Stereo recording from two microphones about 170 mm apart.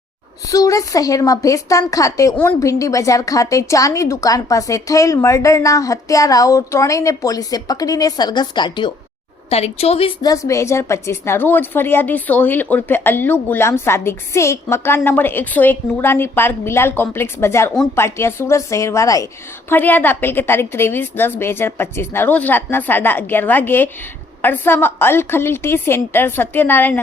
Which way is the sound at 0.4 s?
20° left (ahead or behind).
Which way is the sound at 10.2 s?
20° left (ahead or behind).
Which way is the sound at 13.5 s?
15° left (ahead or behind).